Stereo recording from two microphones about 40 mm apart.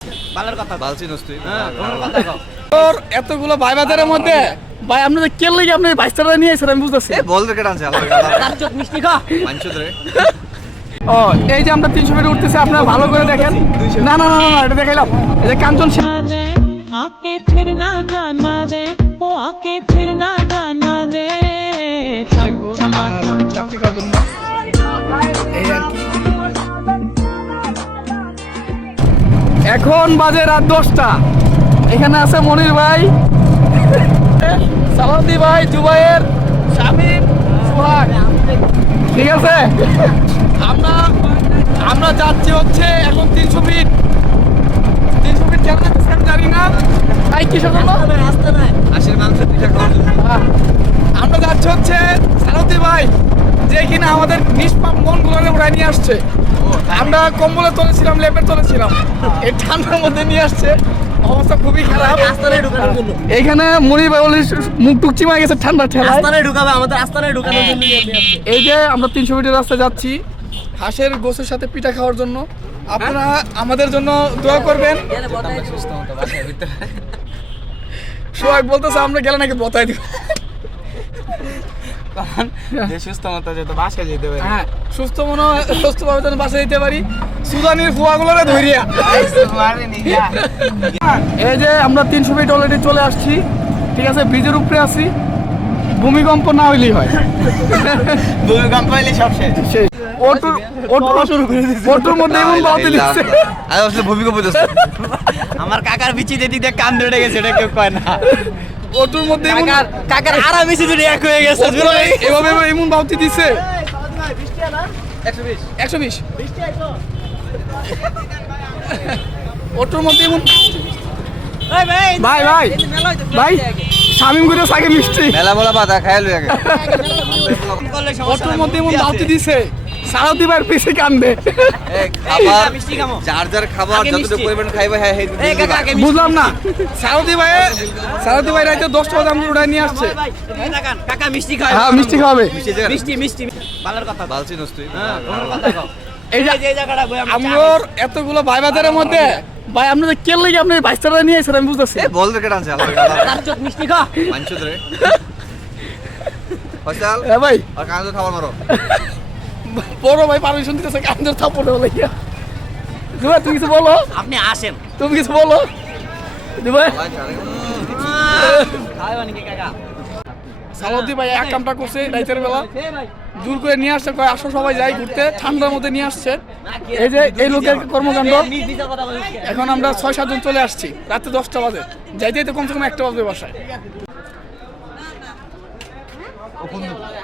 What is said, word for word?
ভালোর কথা বলছি নস্তুই হ্যাঁ কোন কথা কও তোর এতগুলো ভাই বাজারের মধ্যে ভাই আপনাদের কে লাগি আপনি বাইশটা নিয়ে এসেছেন আমি বুঝতাছি এ বল রে কেডা আছে আল্লাহ কারচত মিষ্টি খা মানচুদ রে ও এই যে আমরা তিনশো মিটার উঠতেছি আপনারা ভালো করে দেখেন না না না না এটা দেখাইলাম এই যে কাঞ্চন आके फिर ना जाना दे वो आके फिर ना जाना दे এখন বাজে রাত দশটা এখানে আছে মনির ভাই সালাদি ভাই জুবাইর শামিম সোহাগ ঠিক আছে আমরা আমরা যাচ্ছি হচ্ছে এখন তিনশো ফিট তিনশো ফিট কেন যাচ্ছি আমি জানি না ভাই কিসের জন্য রাস্তা নাই আসলে মাংস পিঠা খাওয়ার জন্য আমরা যাচ্ছি হচ্ছে সালাদি ভাই যে কিনা আমাদের নিষ্পাপ মনগুলো উড়াই নিয়ে আসছে আমরা কম্বলে চলেছিলাম লেপের চলেছিলাম এই ঠান্ডার মধ্যে নিয়ে আসছে অবস্থা খুবই খারাপ রাস্তায় ঢোকানোর জন্য এখানে মনির ভাই বলে মুখ টুক চিমা গেছে ঠান্ডা ঠেলায় রাস্তায় ঢোকাবে আমাদের রাস্তায় ঢোকানোর জন্য এই যে আমরা তিনশো মিটার রাস্তা যাচ্ছি হাঁসের গোশের সাথে পিঠা খাওয়ার জন্য আপনারা আমাদের জন্য দোয়া করবেন সোহাগ বলতেছে আমরা গেলে নাকি বতাই দিব সুস্থ মতো যেতে বাসায় যেতে পারি হ্যাঁ সুস্থ মনে সুস্থভাবে যেন বাসায় যেতে পারি সুদানির ফুয়াগুলোরে ধরিয়া এই যে আমরা তিনশো ফিট অলরেডি চলে আসছি ঠিক আছে ব্রিজের উপরে আছি ভূমিকম্প না হইলেই হয় ভূমিকম্প হইলে সব শেষ অটোর অটোর মধ্যে এমন বাউতে লিখছে আরে আসলে ভূমিকম্প হইছে আমার কাকার বিচি দিদি দেখ কান ধরে গেছে এটা কেউ কয় না অটোর মধ্যে কাকার কাকার আরাম বিচি দিদি এক হয়ে গেছে এভাবে এমন বাউতে দিছে একশো বিশ অটোর মধ্যে এমন ভাই ভাই ভাই ভাই শামিম করে সাকে মিষ্টি মেলা মেলা পাতা খাইলো আগে অটোর মধ্যে এমন বাউতে দিছে সারাদি ভাইয়ের পিছে কান্দে এই খাবার মিষ্টি খামো যার যার খাবার যতটুকু পরিমাণ খাইবে হ্যাঁ এই কাকা আগে বুঝলাম না সারাদি ভাই সারাদি ভাই রাতে দশটা বাজে আমরা উড়াই নিয়ে আসছে কাকা মিষ্টি খাবে হ্যাঁ মিষ্টি খাবে মিষ্টি মিষ্টি ভালোর কথা বলছি নস্তুই হ্যাঁ কোন কথা কও এই যে এই জায়গাটা আমগোর এতগুলো ভাই বাজারের মধ্যে ভাই আপনাদের কে লাগি আপনি বাইশটা নিয়ে এসেছেন আমি বুঝতাছি এ বল রে কেডা আছে আল্লাহ কারচত মিষ্টি খা মানচুদ রে ফয়সাল এ ভাই আর কাঞ্জ খাবার মারো বড় ভাই পারমিশন দিতেছে কাঞ্জর থাপড় লাগিয়া দুবা তুমি কিছু বলো আপনি আসেন তুমি কিছু বলো দুবা খাইবানি কি কাকা সালাদি ভাই এক কামটা করছে রাতের বেলা দূর করে নিয়ে আসছে কয় আসো সবাই যাই ঘুরতে ঠান্ডার মধ্যে নিয়ে আসছে এই যে এই লোকের কর্মকাণ্ড এখন আমরা ছয় সাতজন চলে আসছি রাতে দশটা বাজে যাইতে তো কমসে কম একটা বাজে বাসায়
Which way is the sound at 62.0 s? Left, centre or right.
Centre.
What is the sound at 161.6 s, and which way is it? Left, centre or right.
Speech, left.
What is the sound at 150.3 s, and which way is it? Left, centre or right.
Speech, left.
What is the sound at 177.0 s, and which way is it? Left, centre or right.
Speech, left.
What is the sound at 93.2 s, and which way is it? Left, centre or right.
Speech, left.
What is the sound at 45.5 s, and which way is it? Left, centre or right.
Vehicle, centre.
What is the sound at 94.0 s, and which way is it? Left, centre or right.
Speech, left.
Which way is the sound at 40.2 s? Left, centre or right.
Centre.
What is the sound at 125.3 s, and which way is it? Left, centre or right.
Speech, centre.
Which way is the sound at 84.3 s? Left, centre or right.
Left.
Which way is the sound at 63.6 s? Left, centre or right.
Left.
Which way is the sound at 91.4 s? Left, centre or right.
Left.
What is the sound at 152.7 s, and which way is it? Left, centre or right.
Speech, left.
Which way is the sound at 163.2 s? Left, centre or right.
Left.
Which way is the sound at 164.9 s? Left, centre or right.
Centre.